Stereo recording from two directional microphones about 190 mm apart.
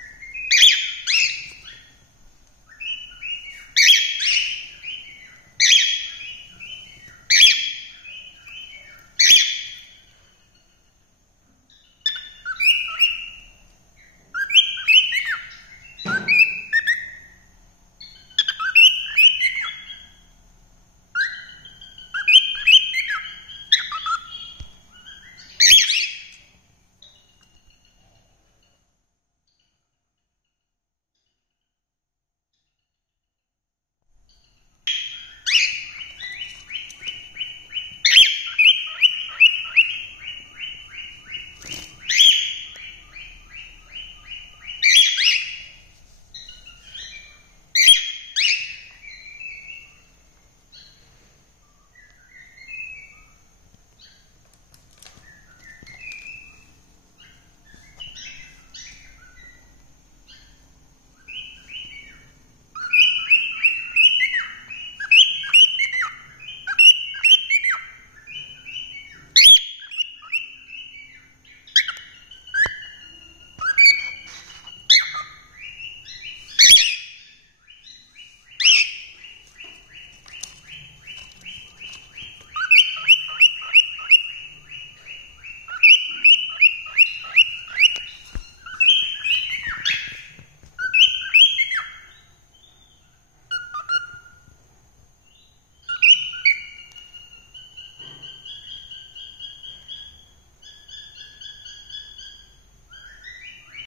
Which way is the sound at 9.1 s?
15° right (ahead or behind).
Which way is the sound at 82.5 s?
20° right (ahead or behind).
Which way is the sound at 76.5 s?
25° right (ahead or behind).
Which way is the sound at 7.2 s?
10° right (ahead or behind).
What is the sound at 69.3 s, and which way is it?
Bird, 20° right (ahead or behind).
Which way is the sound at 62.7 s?
55° right (ahead or behind).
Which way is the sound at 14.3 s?
10° right (ahead or behind).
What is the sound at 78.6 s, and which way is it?
Bird, 10° right (ahead or behind).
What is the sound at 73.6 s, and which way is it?
Bird, 30° right (ahead or behind).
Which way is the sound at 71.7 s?
15° right (ahead or behind).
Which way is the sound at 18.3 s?
10° right (ahead or behind).